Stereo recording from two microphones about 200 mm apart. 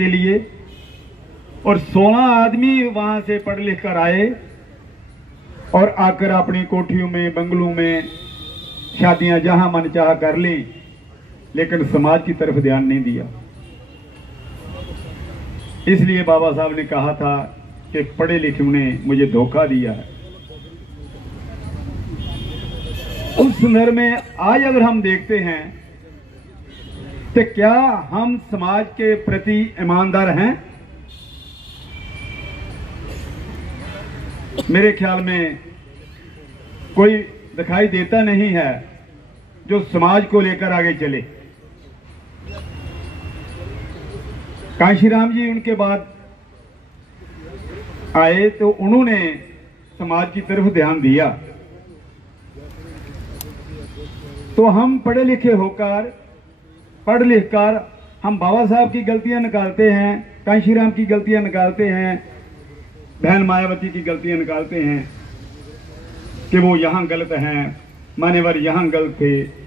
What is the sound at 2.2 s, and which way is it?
Speech, 10° left (ahead or behind).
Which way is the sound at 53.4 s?
35° left (ahead or behind).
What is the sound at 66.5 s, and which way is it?
A man's voice, 15° left (ahead or behind).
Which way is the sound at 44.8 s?
15° left (ahead or behind).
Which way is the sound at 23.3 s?
30° left (ahead or behind).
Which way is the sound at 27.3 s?
15° left (ahead or behind).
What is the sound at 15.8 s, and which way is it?
Speech, 15° left (ahead or behind).